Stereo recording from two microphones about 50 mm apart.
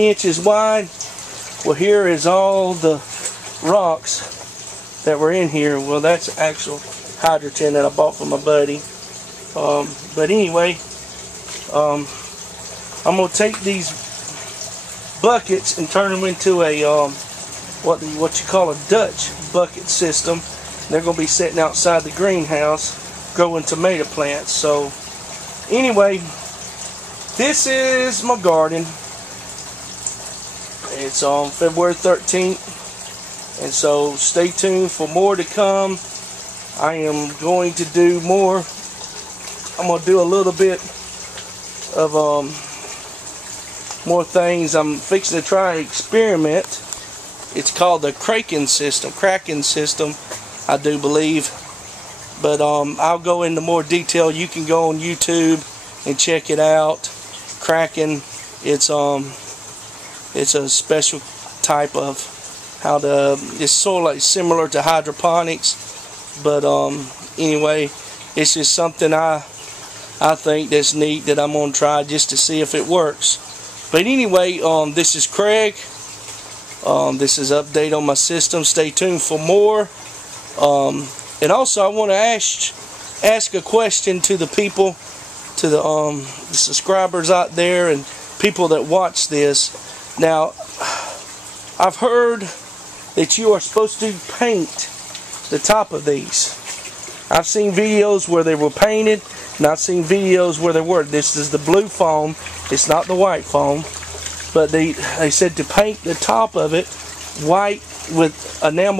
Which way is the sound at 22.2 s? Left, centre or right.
Centre.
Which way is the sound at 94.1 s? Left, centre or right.
Centre.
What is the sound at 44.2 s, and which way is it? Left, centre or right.
Speech, centre.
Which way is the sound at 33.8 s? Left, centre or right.
Centre.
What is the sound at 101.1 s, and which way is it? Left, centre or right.
Speech, centre.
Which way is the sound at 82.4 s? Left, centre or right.
Centre.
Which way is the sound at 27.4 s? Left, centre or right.
Centre.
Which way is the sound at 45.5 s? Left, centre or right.
Centre.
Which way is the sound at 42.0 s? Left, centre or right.
Centre.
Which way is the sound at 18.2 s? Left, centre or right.
Centre.